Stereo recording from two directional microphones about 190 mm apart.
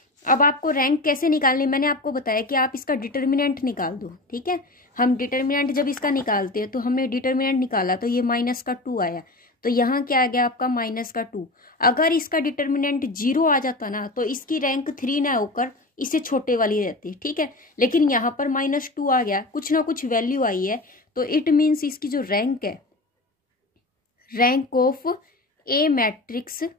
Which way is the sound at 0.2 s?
45° left (ahead or behind).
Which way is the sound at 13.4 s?
45° left (ahead or behind).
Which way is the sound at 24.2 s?
50° left (ahead or behind).